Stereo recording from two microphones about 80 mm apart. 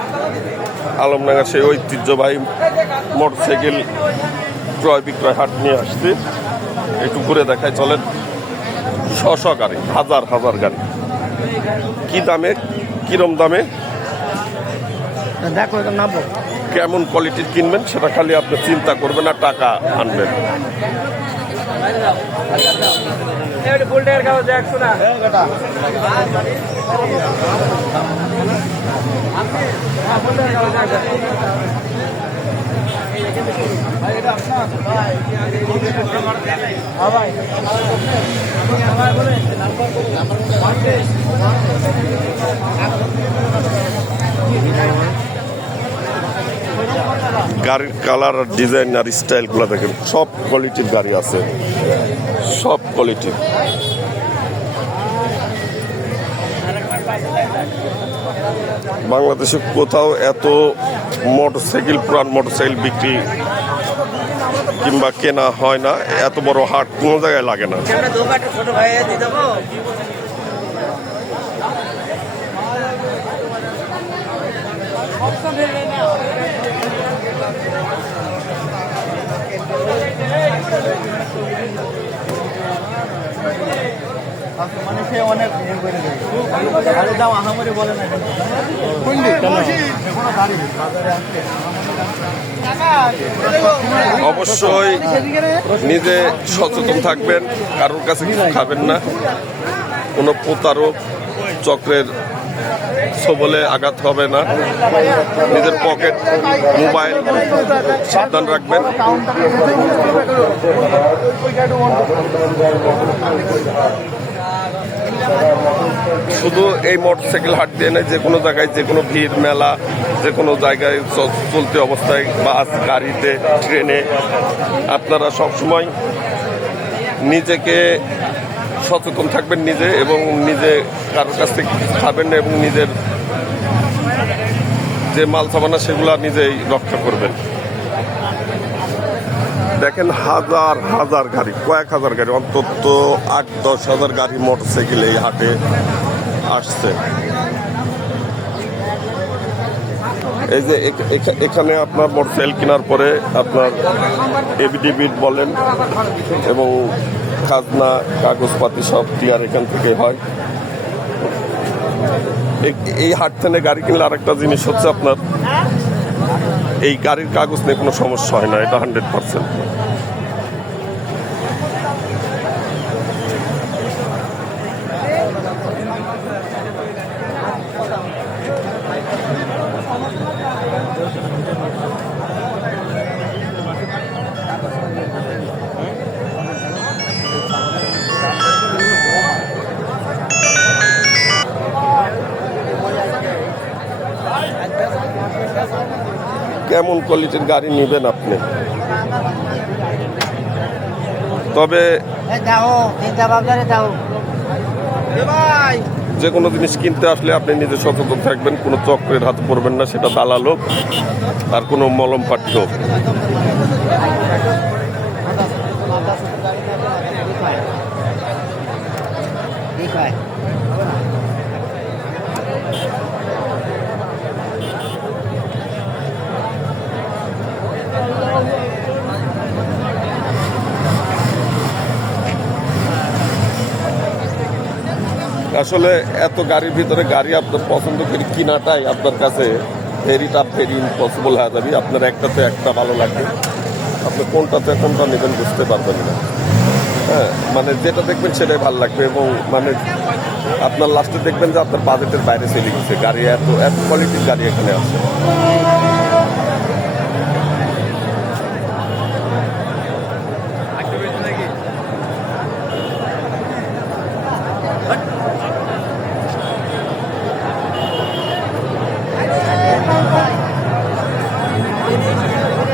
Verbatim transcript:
আলমডাঙ্গার সেই ঐতিহ্যবাহী মোটরসাইকেল ক্রয় বিক্রয় হাট নিয়ে আসছি। একটু ঘুরে দেখায় চলেন। শ শ গাড়ি, হাজার হাজার গাড়ি। কি দামে, কিরম দামে, কেমন কোয়ালিটির কিনবেন সেটা খালি আপনি চিন্তা করবেন আর টাকা আনবেন। গাড়ির কালার আর ডিজাইন আর স্টাইলগুলো দেখেন, সব কোয়ালিটির গাড়ি আছে, সব কোয়ালিটির। বাংলাদেশে কোথাও এত মোটরসাইকেল, পুরান মোটরসাইকেল বিক্রি কিংবা কেনা হয় না। এত বড় হাট কোনো জায়গায় লাগে না। মানে সে অনেক গাড়ির দাম আহামরি বলে না। অবশ্যই নিজে সচেতন থাকবেন, কারোর কাছে কিছু খাবেন না, কোনো প্রতারক চক্রের সবলে আঘাত হবে না। নিজের পকেট, মোবাইল সাবধান রাখবেন। শুধু এই মোটরসাইকেল হাট দিয়ে নেই, যে কোনো জায়গায় যে কোনো ভিড় মেলা, যে কোনো জায়গায় চলতি অবস্থায় বাস, গাড়িতে, ট্রেনে আপনারা সবসময় নিজেকে সচেতন থাকবেন নিজে, এবং নিজে কারোর কাছ থেকে খাবেন না, এবং নিজের যে মাল সামানা সেগুলো নিজেই রক্ষা করবেন। দেখেন হাজার হাজার গাড়ি, কয়েক হাজার গাড়ি, অন্তত আট দশ হাজার গাড়ি মোটরসাইকেল এই হাটে আসছে। এই যে এখানে আপনার মোটরসাইকেল কেনার পরে আপনার এফিডেভিট বলেন এবং খাজনা কাগজপাতি সব ক্লিয়ার এখান থেকে হয়। এই হাট থেকে গাড়ি কিনলে আরেকটা জিনিস হচ্ছে আপনার এই গাড়ির কাগজ নিয়ে কোনো সমস্যা হয় না, এটা হান্ড্রেড পার্সেন্ট। কেমন কোয়ালিটির গাড়ি নেবেন আপনি? তবে যে কোনো জিনিস কিনতে আসলে আপনি নিজে সচেতন থাকবেন, কোনো চক্রের হাতে পড়বেন না, সেটা দালাল হোক আর কোনো মলম পাট্টি হোক। আসলে এত গাড়ির ভিতরে গাড়ি আপনার পছন্দ করে কিনাটাই আপনার কাছে ভেরি টাফ, ভেরি ইম্পসিবল হয়ে যাবে। আপনার একটাতে একটা ভালো লাগবে, আপনি কোনটাতে কোনটা নেবেন বুঝতে পারবেন না। হ্যাঁ, মানে যেটা দেখবেন সেটাই ভালো লাগবে, এবং মানে আপনার লাস্টে দেখবেন যে আপনার বাজেটের বাইরে চলে গেছে গাড়ি। এত এত কোয়ালিটির গাড়ি এখানে আছে।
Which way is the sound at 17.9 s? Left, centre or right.
Right.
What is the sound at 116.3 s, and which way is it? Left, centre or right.
A man's voice, centre.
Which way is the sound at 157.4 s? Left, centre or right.
Left.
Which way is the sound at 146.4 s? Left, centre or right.
Right.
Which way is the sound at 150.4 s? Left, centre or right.
Left.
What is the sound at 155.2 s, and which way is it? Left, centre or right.
A man's voice, left.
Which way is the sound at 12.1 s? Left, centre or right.
Centre.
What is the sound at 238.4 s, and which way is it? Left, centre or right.
A man's voice, left.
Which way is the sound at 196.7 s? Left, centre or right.
Left.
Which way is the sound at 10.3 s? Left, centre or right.
Centre.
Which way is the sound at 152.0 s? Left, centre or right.
Left.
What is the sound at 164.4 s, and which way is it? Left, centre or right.
Speech, centre.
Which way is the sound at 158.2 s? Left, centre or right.
Left.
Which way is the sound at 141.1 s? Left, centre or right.
Right.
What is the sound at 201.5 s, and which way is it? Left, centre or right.
Speech, centre.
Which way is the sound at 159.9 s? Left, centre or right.
Left.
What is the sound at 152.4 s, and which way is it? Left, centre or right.
Speech, centre.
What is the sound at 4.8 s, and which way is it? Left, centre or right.
Speech, centre.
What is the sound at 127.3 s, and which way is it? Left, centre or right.
A man's voice, centre.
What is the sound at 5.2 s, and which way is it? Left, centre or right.
Speech, centre.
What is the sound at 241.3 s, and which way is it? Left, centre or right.
A man's voice, left.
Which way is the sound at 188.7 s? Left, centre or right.
Centre.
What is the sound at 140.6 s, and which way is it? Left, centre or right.
A man's voice, right.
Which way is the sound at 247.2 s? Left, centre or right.
Left.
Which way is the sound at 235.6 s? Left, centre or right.
Left.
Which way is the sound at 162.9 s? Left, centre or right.
Left.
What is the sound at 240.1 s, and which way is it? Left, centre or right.
Speech, left.